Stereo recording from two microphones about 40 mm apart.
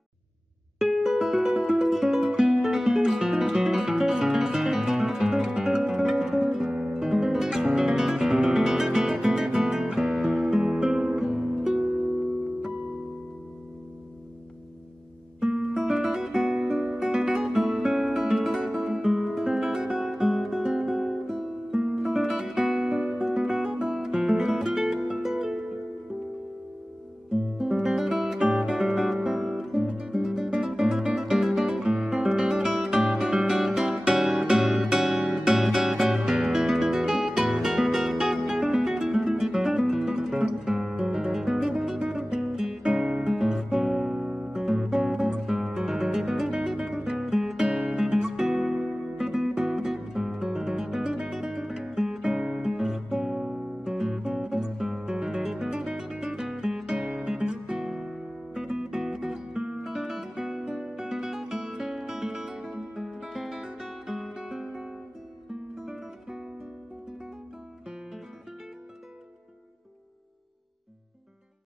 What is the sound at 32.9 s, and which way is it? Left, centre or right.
Music, centre.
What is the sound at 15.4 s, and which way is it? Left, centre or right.
Music, right.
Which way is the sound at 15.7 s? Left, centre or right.
Centre.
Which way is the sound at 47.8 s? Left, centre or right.
Centre.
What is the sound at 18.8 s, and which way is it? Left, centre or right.
Guitar, centre.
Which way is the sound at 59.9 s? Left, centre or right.
Centre.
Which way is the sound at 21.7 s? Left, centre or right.
Centre.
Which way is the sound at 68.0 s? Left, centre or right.
Centre.